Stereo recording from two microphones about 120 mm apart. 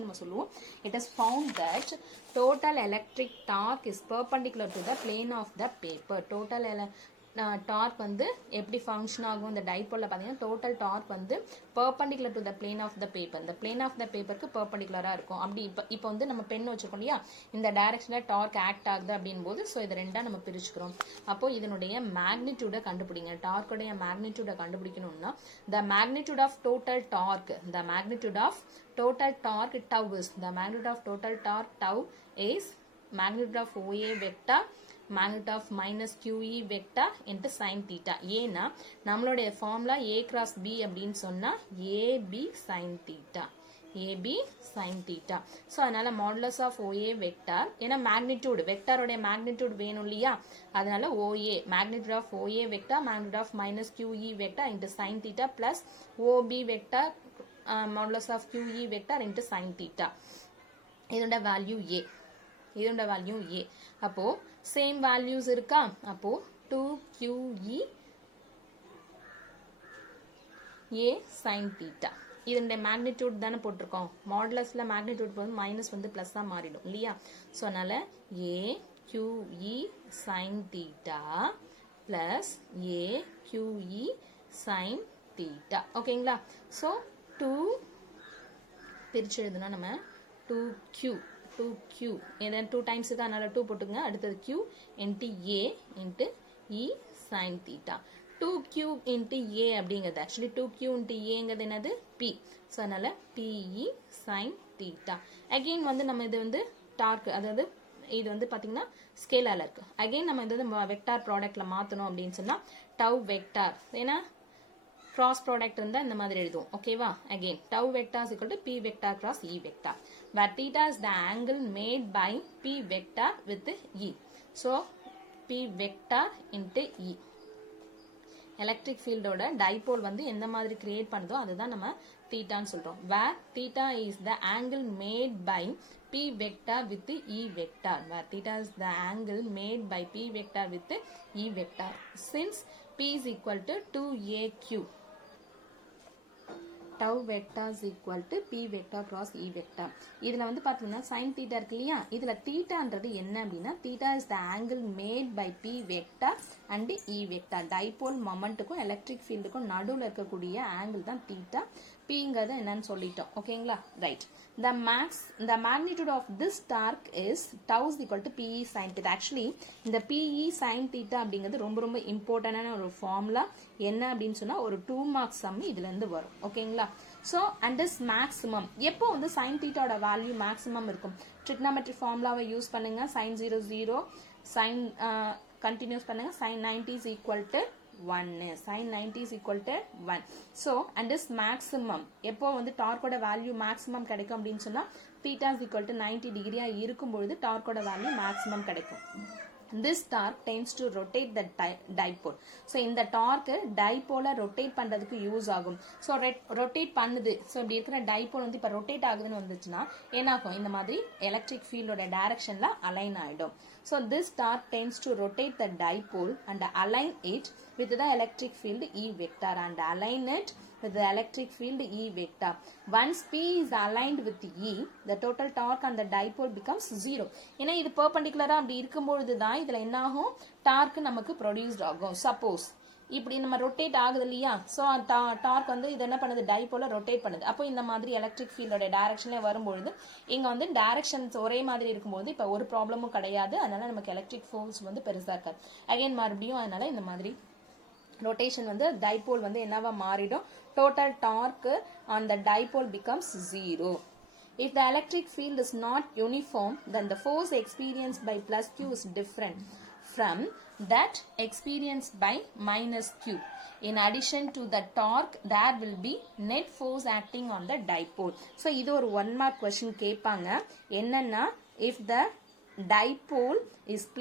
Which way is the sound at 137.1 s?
40° right (ahead or behind).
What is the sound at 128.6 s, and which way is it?
A woman's voice, 35° right (ahead or behind).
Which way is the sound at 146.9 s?
30° right (ahead or behind).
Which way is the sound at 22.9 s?
40° right (ahead or behind).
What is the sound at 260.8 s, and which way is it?
A woman's voice, 45° right (ahead or behind).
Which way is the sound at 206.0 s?
35° right (ahead or behind).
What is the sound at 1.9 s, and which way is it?
A woman's voice, 35° right (ahead or behind).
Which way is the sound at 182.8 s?
30° right (ahead or behind).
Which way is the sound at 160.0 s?
30° right (ahead or behind).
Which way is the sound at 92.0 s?
40° right (ahead or behind).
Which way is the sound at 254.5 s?
35° right (ahead or behind).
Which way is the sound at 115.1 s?
35° right (ahead or behind).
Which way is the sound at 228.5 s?
35° right (ahead or behind).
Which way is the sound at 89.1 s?
35° right (ahead or behind).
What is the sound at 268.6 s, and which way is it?
Speech, 25° right (ahead or behind).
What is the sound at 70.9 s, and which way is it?
A woman's voice, 40° right (ahead or behind).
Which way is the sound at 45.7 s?
35° right (ahead or behind).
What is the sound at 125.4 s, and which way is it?
A woman's voice, 35° right (ahead or behind).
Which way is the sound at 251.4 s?
35° right (ahead or behind).